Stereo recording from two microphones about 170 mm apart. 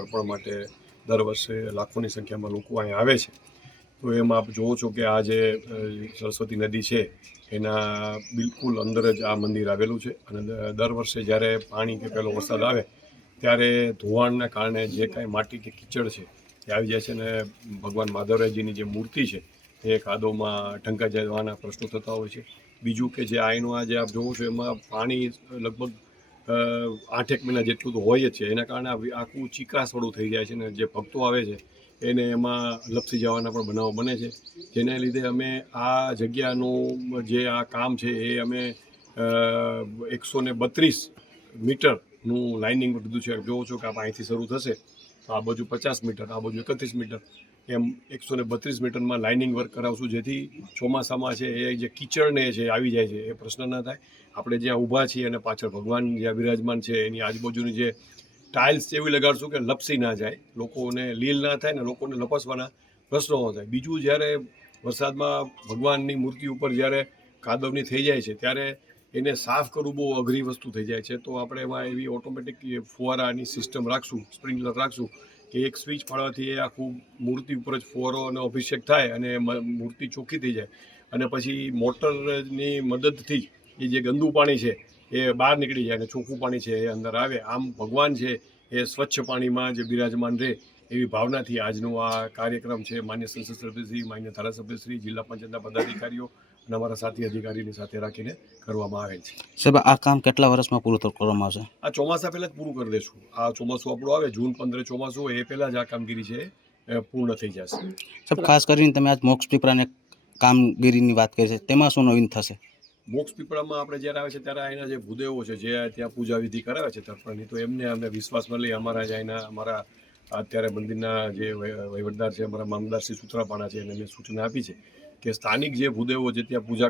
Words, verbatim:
અર્પણ માટે દર વર્ષે લાખોની સંખ્યામાં લોકો અહીં આવે છે. તો એમાં આપ જોવો છો કે આ જે સરસ્વતી નદી છે એના બિલકુલ અંદર જ આ મંદિર આવેલું છે. અને દર વર્ષે જ્યારે પાણી કે પહેલો વરસાદ આવે ત્યારે ધોવાણના કારણે જે કાંઈ માટી કે કીચડ છે એ આવી જાય છે અને ભગવાન માધવરાયજીની જે મૂર્તિ છે એ કાદવમાં ઢંકાઈ જવાના પ્રશ્નો થતા હોય છે. બીજું કે જે આઈનું આ જે આપ જોવો છો એમાં પાણી લગભગ આઠેક મહિના જેટલું તો હોય જ છે. એના કારણે આખું ચીકાસવાળું થઈ જાય છે અને જે ભક્તો આવે છે એને એમાં લપસી જવાના પણ બનાવો બને છે. જેને લીધે અમે આ જગ્યાનું જે આ કામ છે એ અમે એકસો ને બત્રીસ મીટરનું લાઇનિંગ બધું છે. જોવો છો કે આપ અહીંથી શરૂ થશે તો આ બાજુ પચાસ મીટર, આ બાજુ એકત્રીસ મીટર, એમ એકસો ને બત્રીસ મીટરમાં લાઇનિંગ વર્ક કરાવશું, જેથી ચોમાસામાં છે એ જે કીચડને છે આવી જાય છે એ પ્રશ્ન ન થાય. આપણે જ્યાં ઊભા છીએ અને પાછળ ભગવાન જ્યાં બિરાજમાન છે એની આજુબાજુની જે ટાઇલ્સ એવી લગાડશું કે લપસી ના જાય, લોકોને લીલ ના થાય ને લોકોને લપસવાના પ્રશ્નો ન થાય. બીજું, જ્યારે વરસાદમાં ભગવાનની મૂર્તિ ઉપર જ્યારે કાદવની થઈ જાય છે ત્યારે એને સાફ કરવું બહુ અઘરી વસ્તુ થઈ જાય છે. તો આપણે એમાં એવી ઓટોમેટિક ફુવારાની સિસ્ટમ રાખશું, સ્પ્રિંકલર રાખશું કે એક સ્વિચ પાડવાથી એ આખું મૂર્તિ ઉપર જ ફુવારો અને અભિષેક થાય અને મૂર્તિ ચોખ્ખી થઈ જાય. અને પછી મોટરની મદદથી એ જે ગંદુ પાણી છે એ બહાર નીકળી જાય અને ચોખ્ખું પાણી છે એ અંદર આવે. આમ ભગવાન છે એ સ્વચ્છ પાણીમાં જે બિરાજમાન રહે એવી ભાવનાથી આજનો આ કાર્યક્રમ છે માન્ય સંસદ સભ્યશ્રી, માન્ય ધારાસભ્યશ્રી, જિલ્લા પંચાયતના પદાધિકારીઓ અને અમારા સાથી અધિકારીની સાથે રાખીને કરવામાં આવેલ છે. સાહેબ, આ કામ કેટલા વર્ષમાં પૂરું કરવામાં આવશે? આ ચોમાસા પહેલાં જ પૂરું કરી દઈશું. આ ચોમાસું આપણું આવે જૂન પંદરે ચોમાસું એ પહેલાં જ આ કામગીરી છે પૂર્ણ થઈ જશે. સાહેબ, ખાસ કરીને તમે આજ મોક્ષ પીપળાને કામગીરીની વાત કરી છે, તેમાં શું નવીન થશે? મોક્ષ પીપળામાં આપણે જ્યારે આવે છે ત્યારે એના જે ભૂદેવો છે જે ત્યાં પૂજા વિધિ કરાવે છે તર્પણની, તો એમને અમે વિશ્વાસમાં લઈ અમારા જ અહીંના અમારા અત્યારે મંદિરના જે વહીવટદાર છે, અમારા મામલદાર શ્રી સુત્રાપાડા છે, એને મેં સૂચના આપી છે કે સ્થાનિક જે ભૂદેવો જે ત્યાં પૂજા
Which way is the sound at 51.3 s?
10° right (ahead or behind).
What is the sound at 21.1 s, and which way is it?
A man's voice, centre (ahead or behind).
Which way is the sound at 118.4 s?
Centre (ahead or behind).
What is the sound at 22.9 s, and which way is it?
A man's voice, centre (ahead or behind).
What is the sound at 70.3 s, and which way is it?
Speech, 30° right (ahead or behind).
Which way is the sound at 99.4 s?
45° left (ahead or behind).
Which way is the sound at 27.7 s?
10° left (ahead or behind).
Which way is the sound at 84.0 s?
5° left (ahead or behind).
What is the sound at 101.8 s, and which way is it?
Speech, 5° left (ahead or behind).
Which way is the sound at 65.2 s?
5° left (ahead or behind).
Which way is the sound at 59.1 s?
5° left (ahead or behind).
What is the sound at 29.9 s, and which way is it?
Speech, 30° left (ahead or behind).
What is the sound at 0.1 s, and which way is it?
Speech, 5° left (ahead or behind).